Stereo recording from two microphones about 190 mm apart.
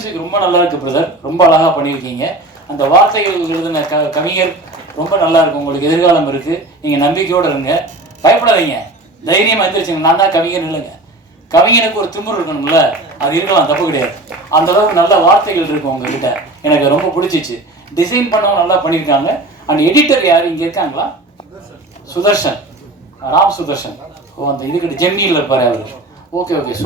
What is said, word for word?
ரொம்ப நல்லா இருக்கு பிரதர், ரொம்ப அழகா பண்ணியிருக்கீங்க. அந்த வார்த்தைகள் எழுதின க கவிஞர் ரொம்ப நல்லா இருக்கு. உங்களுக்கு எதிர்காலம் இருக்கு, நீங்க நம்பிக்கையோடு இருங்க, பயப்படாதீங்க, தைரியமா எந்திரிச்சுங்க. நான் தான் கவிஞர் இல்லைங்க, கவிஞனுக்கு ஒரு திமிரு இருக்கணும்ல, அது இருக்கலாம், தப்பு கிடையாது. அந்த அளவுக்கு நல்ல வார்த்தைகள் இருக்கு உங்ககிட்ட, எனக்கு ரொம்ப பிடிச்சிச்சு. டிசைன் பண்ணவும் நல்லா பண்ணியிருக்காங்க. அண்ட் எடிட்டர் யார் இங்கே இருக்காங்களா? சுதர்ஷன், ராம் சுதர்ஷன். ஓ அந்த இதுக்கிட்ட ஜெம்மியில் இருப்பார் அவர். Okay okay.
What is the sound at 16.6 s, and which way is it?
A woman's voice, 20° left (ahead or behind).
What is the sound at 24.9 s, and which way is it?
A woman's voice, 20° left (ahead or behind).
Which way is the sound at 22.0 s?
20° left (ahead or behind).